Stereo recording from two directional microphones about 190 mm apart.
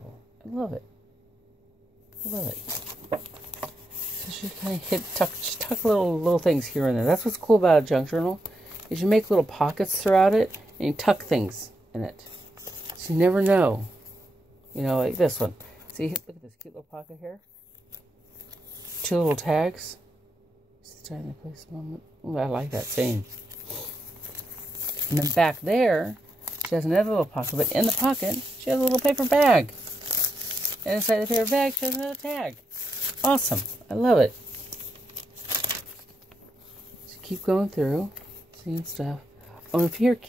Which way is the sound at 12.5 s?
15° right (ahead or behind).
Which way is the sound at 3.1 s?
25° right (ahead or behind).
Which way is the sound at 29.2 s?
Centre (ahead or behind).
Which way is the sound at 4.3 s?
5° right (ahead or behind).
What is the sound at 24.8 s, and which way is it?
Crumpling, 20° right (ahead or behind).